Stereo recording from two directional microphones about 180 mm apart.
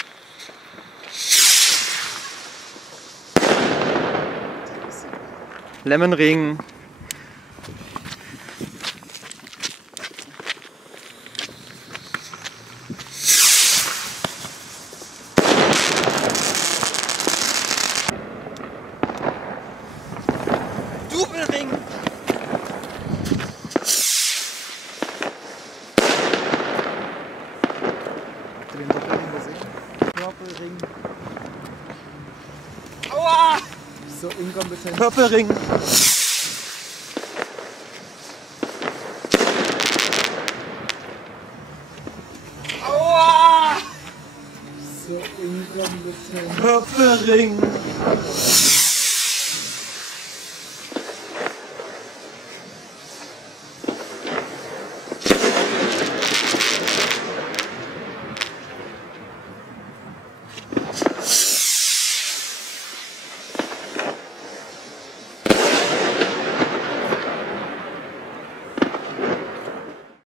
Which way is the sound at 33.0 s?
Centre (ahead or behind).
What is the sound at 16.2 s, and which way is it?
Fireworks, 15° right (ahead or behind).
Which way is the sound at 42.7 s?
Centre (ahead or behind).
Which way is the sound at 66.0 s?
Centre (ahead or behind).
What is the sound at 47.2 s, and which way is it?
Speech, 15° right (ahead or behind).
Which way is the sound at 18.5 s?
Centre (ahead or behind).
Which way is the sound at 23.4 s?
Centre (ahead or behind).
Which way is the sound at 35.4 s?
Centre (ahead or behind).